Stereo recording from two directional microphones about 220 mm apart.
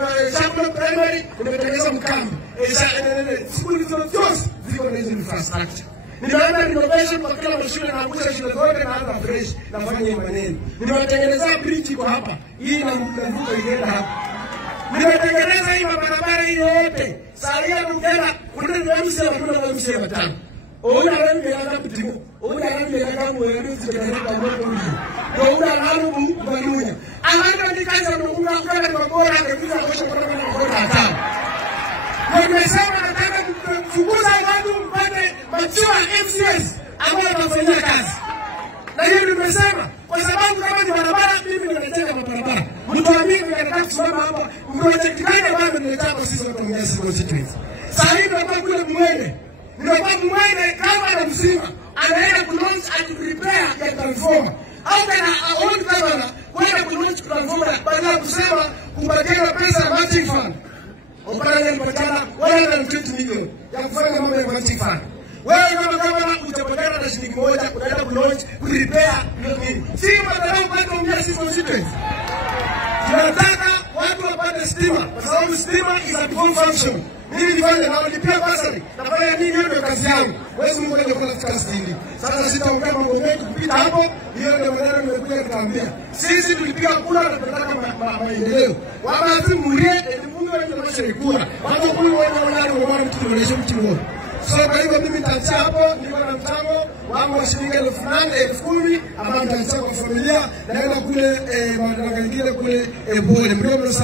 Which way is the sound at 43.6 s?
50° right (ahead or behind).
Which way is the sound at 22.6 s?
50° right (ahead or behind).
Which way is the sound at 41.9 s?
50° right (ahead or behind).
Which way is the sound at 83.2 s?
50° right (ahead or behind).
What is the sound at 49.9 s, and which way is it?
A man's voice, 50° right (ahead or behind).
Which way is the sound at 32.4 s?
50° right (ahead or behind).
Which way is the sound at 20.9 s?
50° right (ahead or behind).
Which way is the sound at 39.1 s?
50° right (ahead or behind).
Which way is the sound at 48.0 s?
50° right (ahead or behind).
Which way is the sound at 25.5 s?
50° right (ahead or behind).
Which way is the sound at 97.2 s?
50° right (ahead or behind).